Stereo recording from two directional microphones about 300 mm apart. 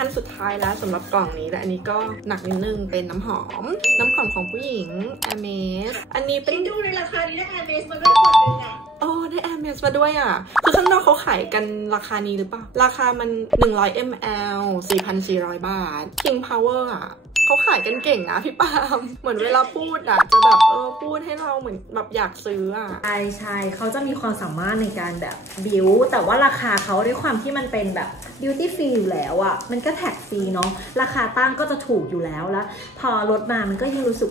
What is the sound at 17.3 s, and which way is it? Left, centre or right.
Ding, centre.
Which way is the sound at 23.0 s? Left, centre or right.
Centre.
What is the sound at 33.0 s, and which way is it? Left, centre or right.
Speech, centre.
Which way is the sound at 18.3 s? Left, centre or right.
Right.